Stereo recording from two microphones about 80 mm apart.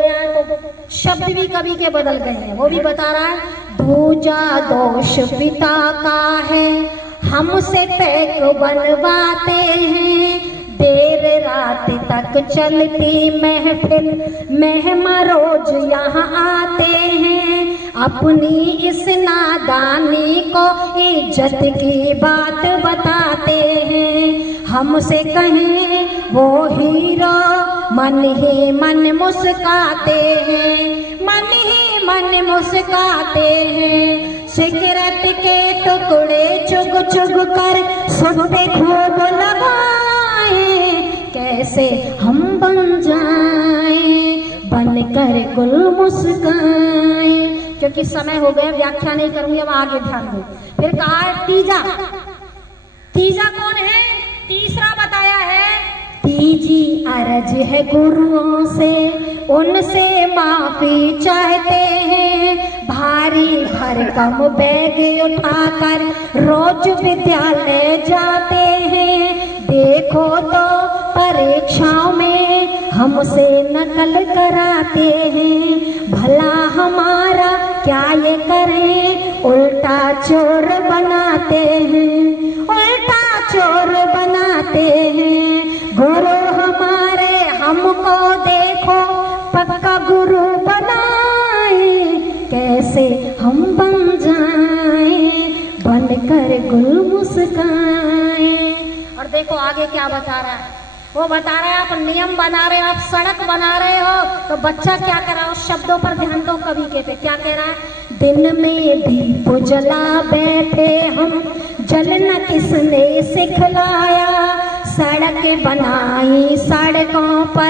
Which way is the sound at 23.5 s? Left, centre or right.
Left.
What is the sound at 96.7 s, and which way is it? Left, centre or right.
A woman's voice, left.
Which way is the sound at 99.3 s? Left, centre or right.
Left.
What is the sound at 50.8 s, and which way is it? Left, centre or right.
Mantra, left.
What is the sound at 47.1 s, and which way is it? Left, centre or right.
Music, left.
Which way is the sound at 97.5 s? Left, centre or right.
Left.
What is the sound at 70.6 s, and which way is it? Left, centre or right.
Music, left.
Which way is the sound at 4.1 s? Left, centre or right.
Left.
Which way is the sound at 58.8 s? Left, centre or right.
Left.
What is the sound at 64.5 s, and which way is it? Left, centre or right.
Mantra, left.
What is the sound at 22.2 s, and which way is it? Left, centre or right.
Music, left.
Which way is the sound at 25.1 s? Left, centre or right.
Left.